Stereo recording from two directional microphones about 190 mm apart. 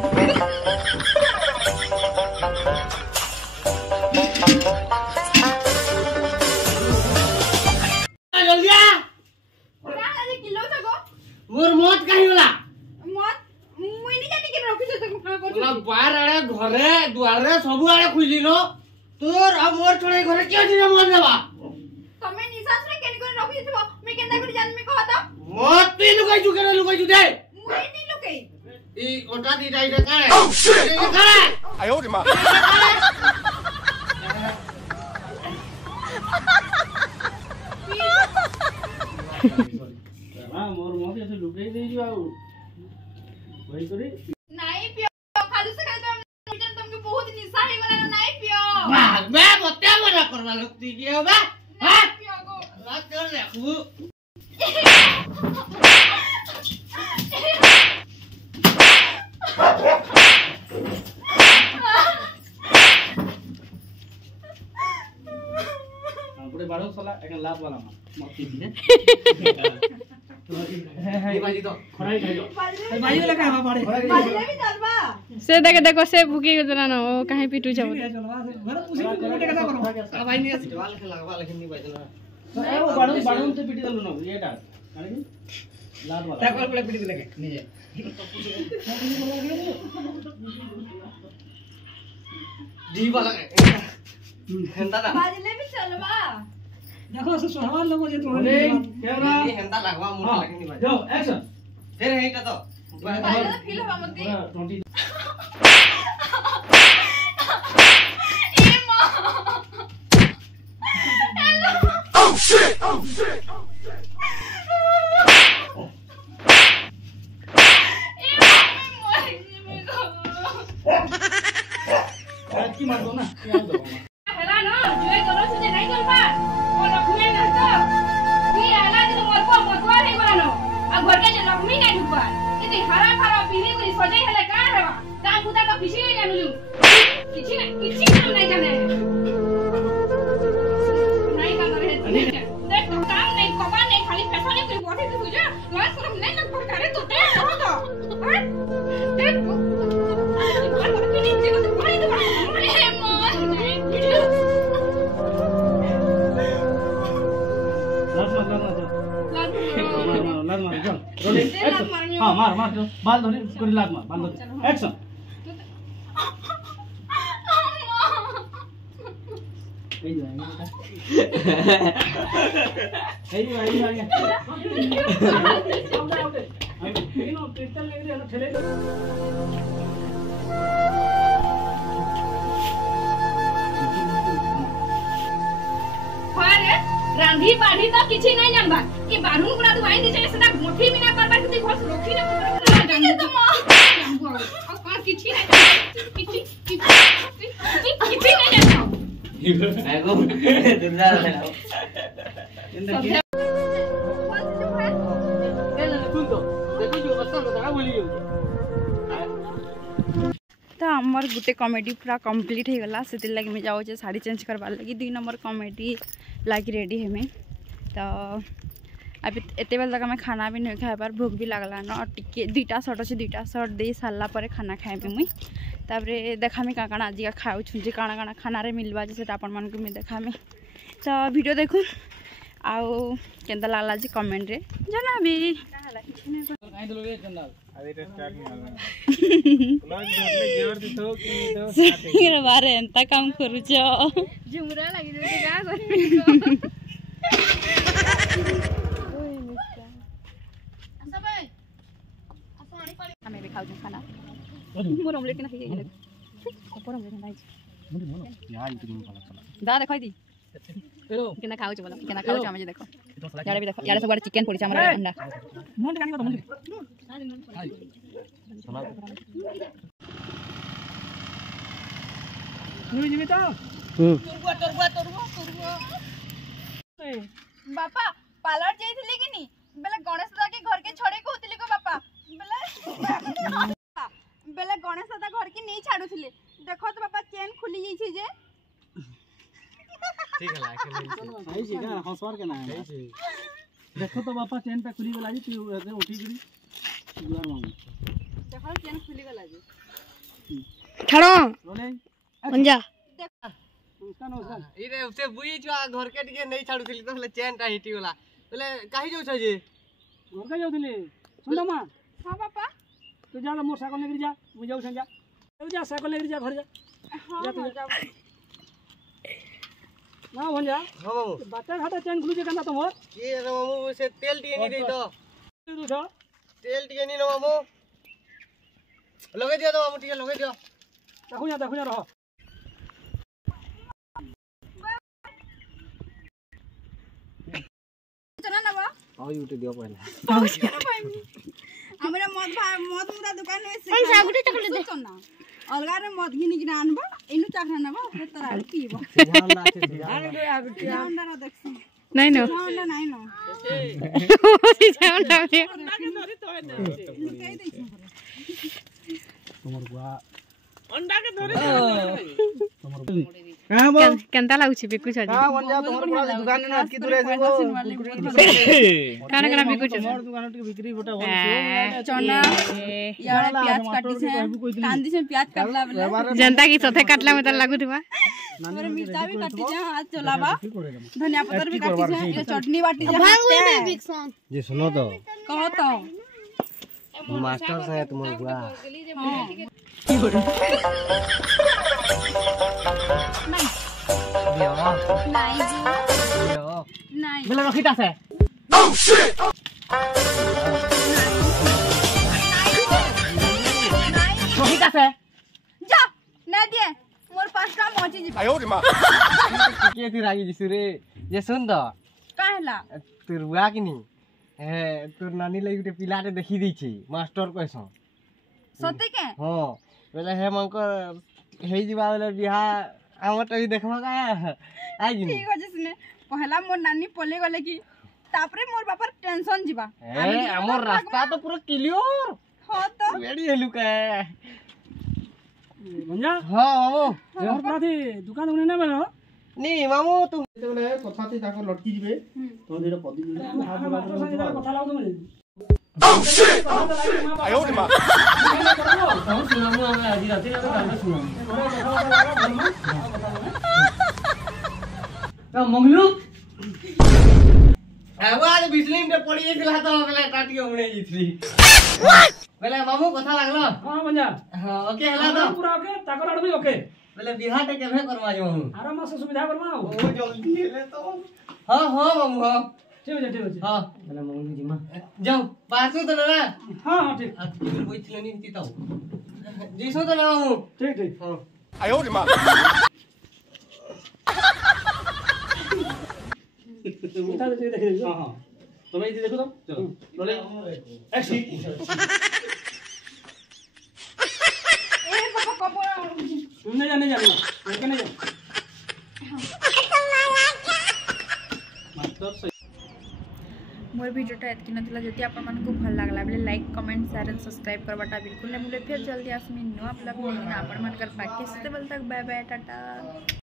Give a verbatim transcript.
जल्दी आ क्या आज किलो तको मोर मत काहे होला मत मुई नि जानि के रखि छ का कर ना बाहर आड़े घरे दुआरे सब आड़े खुली नो तोर आ मोर छोड़े घरे के दिन मन देबा तमे निसास रे केन कर रखि छबो मैं केंदा कर जान में कहत मत तू लुकाई छु करे लुकाई छु दे मुई नि लुकाई ई ओटा दी जाई रे काहे ओ शिट काहे आयो रे मां हां मोर मोके से लुकाई दे जी बाबू वही करे नहीं पियो खाली से खाली तुम तुमके बहुत निशा हे वाला नहीं पियो भाग मैं बत्ते बना करवा लगती की होबा हां पियो गो ला कर देखू हमरे बाड़ो साला एक लाभ वाला मत पीने हे बाजी तो खराई खाइ दो बाजी वाला का पड़े बाजी ले भी चलबा से देख देखो से भूकी जना न ओ काहे पिटू छ चलवा घर पूछी तू बेटा का करो आ भाई ने सवाल के लगवा लेकिन नहीं बाजना ए वो बाड़ो बाड़ो तो पिटी दलु न ये डाल कानी लाभ वाला ताकल पड़े पिटी देले नहीं जाए तो डी वाला हेंदा ना बाजी ले भी चलबा देखो से सोहवाल लोगो जे तोरे कैमरा हेंदा लगवा मोटा लगनी भाई जाओ एक्शन फिर हेटा तो भाई तो फील होबा मत दे ए मां ओह शिट ओह शिट आज की मार दो ना क्या दो हेला ना जो करो से नहीं कर पा लक्ष्मी न तो की आला तो मोर को मतवा हे गलानो आ घर के जे लक्ष्मी नै ढुकबा इते हरा हरा पीली गुरी सजाई हले का हेबा ता पुता तो किछि नै जानलु किछि नै किछि काम नै जाने नै का करे देख काम नै कबा नै खाली पैसा नै कोई बोथे तू जा लास्ट करम नै लग पर करे तो ते हो तो हां देख और और किनि जे को भाई तो अरे मां नै वीडियो लाग मार चल रोलिंग एक्शन हां मार मार जो बाल धरे कोरी लाग मार बाल धरे एक्शन ए जो ए जो आई आ गया ये नो पिस्टल ले रे ठेले अरे रांधी बाढ़ी तो किछि नै जानबा कि बारून गुडा तू आई दिसे सेना मोठी बिना करबा कि घर लोखी ने जाने तो मां आ का किछि नै किछि किछि किछि नै जानो एगो दुनिया रे इंदर की तो आमर गोटे कॉमेडी पूरा कंप्लीट हो गला से लगे मैं जाऊँ साड़ी चेंज करवार लगी दुई नंबर कॉमेडी लगी रेडी है तो अभी एत बेल तक आम खाना भी नहीं खाइबार भूख भी लगला न टिके दुईटा सर्ट अच्छे दुईटा सर्ट दे सारा पर खाना खाइबी मुई तापरे देखामी का काना आज खाऊ जे काना काना खाना रे मिलवा जे सेटा अपन मन को मैं देखामी तो वीडियो देखूँ आउ केंदा लागला जी कमेंट रे जना भी बारे एंता काम करूछ झुमरा लागि जे का करबी हमें भी खाऊ खाना मोर ऑमलेट के नहीं ये ऊपर ऑमलेट नहीं मुझे मोनो यार इतनी पाला चला दा दिखाई दी केना खाऊ छ बोलो केना खाऊ छ हम जे देखो याडे भी देखो याडे सब चिकन पड़ी छ हमरा अंडा मन जानी तो मन नुई जिमी तो तुरबुआ तुरबुआ तुरबुआ तुरबुआ बापा पार्लर जाइथिले कि नी बेले गणेश दादा के घर के छोड़े कहतिले को बापा बेले बेले गणेश दादा घर के नहीं छाडुथिले देखो तो बापा चेन खुली जाई छी जे ठीक है लाके ले आई छी का हसवार के ना है देखो तो बापा चेन ता खुली गला जी तू उठी गरी दुआर मांग देखो चेन खुली गला जी छाड़ो बोले अंजा उसका नमस्कार इरे उसे बुई जो घर के टिके नहीं छाडुथिली तो चेन ता हिटी गला बोले काहे जाउ छ जे घर का जाउथिली सुन मां हां बापा तू जा मोर साइकिल लेके जा मु जाउ संजा तू जा साइकिल लेके जा घर जा हां जा तू जा ना भंजा हां बाबू बाटा घाटा चेन खुली जे कना तमोर के रे मामू से तेल टिके नी दे तो तू छ तेल टिके नी न मामू लगे दियो तो मामू टिके लगे दियो देखु जा देखु जा रह चला ना बा हां यूटे दियो पहले हमरा मद मद मुरा दुकान है से पैसा गुटे चकले दे ना अलगा रे मद घिनी कि आनबा इनु चाखना नबा ओरे तरा पीबो ध्यान लाचे ध्यान दे आ ध्यान ना देखसी नहीं नो ध्यान नहीं नो ओसी ध्यान ना दे धरी तो है ना कह दे तमर बुआ अंडा के धरे तमर हां बोल केनता लागु छी बिकु छ हां बोल जा तमर बुआ दुकान ना की दूर है काना काना बिकु छ मोर दुकान के बिक्री गोटा होल चना यार प्याज काटी से कांदी से प्याज काटला जनता की सथे काटला में त लागु थबा और मिर्चा भी काटी जा हाथ चलावा धनिया पत्तर भी काटी से ये चटनी बाटी जा भांगू में बिकसन जे सुनो तो कहो तो मास्टर से तमर बुआ नहीं नहीं नहीं बोला रखीता से ओह शिट रखीता से जा ना दे मोर पास का पहुंची जी आयो रे मां के ती रागी जी रे जे सुन द काहला तोर बुआ कि नी ए तोर नानी लई गुटे पिलाटे देखि दै छी मास्टर कहसो सते के हां बोले हे मंकर हे जीवा बोले बिहा हमर त देखबा का आई जी ठीक हो जसने पहला मोर नानी पले गले की तापरे मोर बापर टेंशन जीवा ए हमर रास्ता तो पूरा क्लियर हां तो रेडी हेलु का मंजा हां मामू मोर प्राथी दुकान उने ना बनो नी मामू तू बोले कथाती ताको लटकी जीवे तो देर पदी हाथ बात कथा लागो तुम ओह शिट आयो रे मां हम सुनामु हम आज रात में गाना सुनामु तो मंगलू आवाज बिजली में पड़ी गेला तो बेले टाटियो उड़े जीथली बेले मामू कथा लागलो हां बंजा हां ओके हला तो पूरा ओके ताकर आड़ भी ओके बेले बिहा ते केभे करवा जे मामू आराम से सुविधा करवा ओ जल्दी ले तो हां हां मामू हां ठीक है ठीक है हां बेले मंगलू जी मां जाओ पासो तो ना हां हां ठीक आज के बोइथले नी ती तो जीसो तो ना मामू ठीक ठीक हां आयो रे मां उठा दे देख हां हां तुम इधर देखो तो चलो रोले एक्शन ए पापा कपड़ा तुम नहीं जाने जाना लेके नहीं जाओ मास्टर सही मोर वीडियोटा एतकी नथिला जति आपन मन को भल लागला बले like comment share and subscribe करबाटा बिल्कुल नहीं भूले फिर जल्दी आसमी नो आप लोग नहीं आपन मन कर बाकी से तक बाय बाय टाटा।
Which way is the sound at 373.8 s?
15° right (ahead or behind).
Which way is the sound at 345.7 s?
15° left (ahead or behind).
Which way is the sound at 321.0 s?
5° left (ahead or behind).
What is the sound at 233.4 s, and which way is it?
Speech, centre (ahead or behind).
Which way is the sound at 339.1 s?
Centre (ahead or behind).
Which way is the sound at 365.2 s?
25° right (ahead or behind).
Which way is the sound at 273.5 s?
25° right (ahead or behind).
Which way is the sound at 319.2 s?
10° left (ahead or behind).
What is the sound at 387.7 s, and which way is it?
Speech, 15° left (ahead or behind).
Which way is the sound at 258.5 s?
25° right (ahead or behind).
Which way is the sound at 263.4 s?
30° right (ahead or behind).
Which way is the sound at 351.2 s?
35° left (ahead or behind).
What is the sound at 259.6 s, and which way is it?
Speech, 25° left (ahead or behind).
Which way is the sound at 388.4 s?
5° left (ahead or behind).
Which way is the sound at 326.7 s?
Centre (ahead or behind).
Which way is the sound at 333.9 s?
10° left (ahead or behind).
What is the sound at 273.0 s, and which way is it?
Speech, 55° left (ahead or behind).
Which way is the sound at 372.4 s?
20° left (ahead or behind).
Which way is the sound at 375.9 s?
20° right (ahead or behind).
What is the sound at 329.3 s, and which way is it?
A woman's voice, centre (ahead or behind).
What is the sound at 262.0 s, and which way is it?
Speech, 15° left (ahead or behind).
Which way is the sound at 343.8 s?
35° right (ahead or behind).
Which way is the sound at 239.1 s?
30° left (ahead or behind).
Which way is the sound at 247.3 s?
20° right (ahead or behind).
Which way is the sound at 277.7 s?
5° right (ahead or behind).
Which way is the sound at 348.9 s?
Centre (ahead or behind).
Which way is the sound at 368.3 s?
30° left (ahead or behind).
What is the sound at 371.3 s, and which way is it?
Speech, 5° left (ahead or behind).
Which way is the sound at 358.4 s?
5° left (ahead or behind).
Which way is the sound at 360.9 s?
55° left (ahead or behind).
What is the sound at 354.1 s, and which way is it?
Speech, 25° left (ahead or behind).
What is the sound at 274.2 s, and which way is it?
Speech, 25° right (ahead or behind).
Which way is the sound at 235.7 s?
55° left (ahead or behind).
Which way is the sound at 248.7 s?
10° right (ahead or behind).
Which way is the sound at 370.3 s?
10° right (ahead or behind).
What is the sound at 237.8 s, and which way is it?
Speech, 15° right (ahead or behind).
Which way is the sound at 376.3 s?
5° left (ahead or behind).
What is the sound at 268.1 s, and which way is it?
Speech, 50° left (ahead or behind).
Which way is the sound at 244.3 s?
20° right (ahead or behind).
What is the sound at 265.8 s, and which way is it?
Speech, 25° right (ahead or behind).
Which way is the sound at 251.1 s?
60° right (ahead or behind).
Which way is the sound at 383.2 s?
55° right (ahead or behind).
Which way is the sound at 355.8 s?
50° left (ahead or behind).